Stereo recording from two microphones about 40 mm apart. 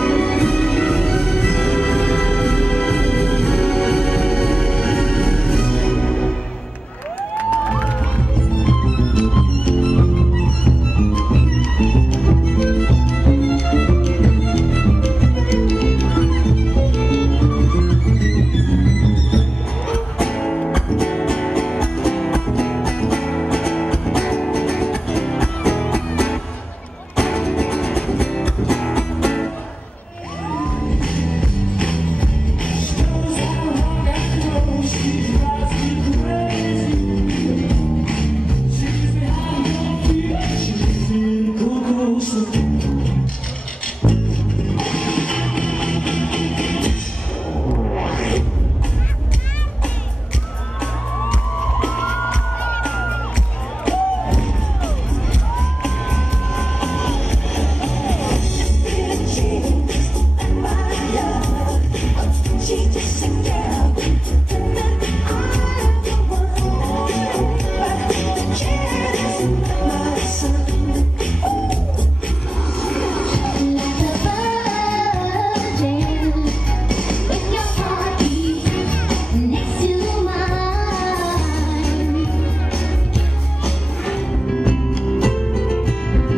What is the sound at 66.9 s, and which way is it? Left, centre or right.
Music, centre.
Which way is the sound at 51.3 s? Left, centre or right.
Centre.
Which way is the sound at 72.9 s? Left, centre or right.
Left.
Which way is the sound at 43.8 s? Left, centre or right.
Left.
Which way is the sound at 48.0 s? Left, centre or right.
Left.